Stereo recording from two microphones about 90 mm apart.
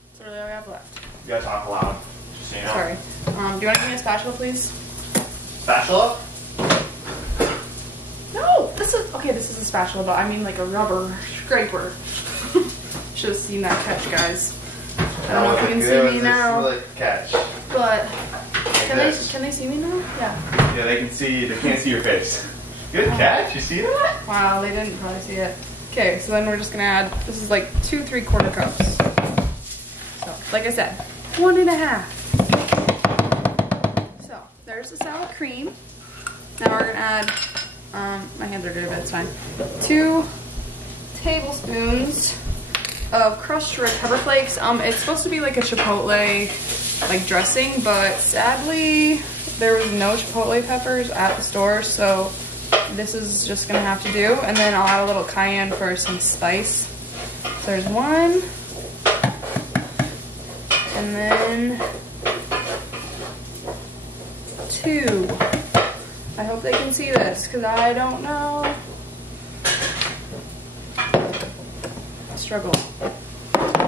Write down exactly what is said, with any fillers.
That's really all we have left. You gotta talk loud. Just so you know. Sorry. Um, do you want to give me a spatula, please? Spatula? No! This is... Okay, this is a spatula, but I mean like a rubber scraper. Should have seen that catch, guys. I don't know if you can see me now. Really catch. But... Can they, can they see me now? Yeah. Yeah, they can see... They can't see your face. Good oh. catch. You see that? Wow, they didn't probably see it. Okay, so then we're just gonna add, this is like two three quarter cups. So, like I said, one and a half. So, there's the sour cream. Now we're gonna add, um, my hands are dirty, but it's fine. Two tablespoons of crushed red pepper flakes. Um, it's supposed to be like a chipotle, like dressing, but sadly, there was no chipotle peppers at the store, so this is just gonna have to do, and then I'll add a little cayenne for some spice. So there's one, and then two. I hope they can see this, because I don't know. Struggle.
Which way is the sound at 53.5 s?
20° right (ahead or behind).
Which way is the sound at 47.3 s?
20° right (ahead or behind).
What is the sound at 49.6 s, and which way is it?
Speech, 20° right (ahead or behind).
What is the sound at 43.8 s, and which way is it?
Speech, 20° right (ahead or behind).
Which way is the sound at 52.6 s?
20° right (ahead or behind).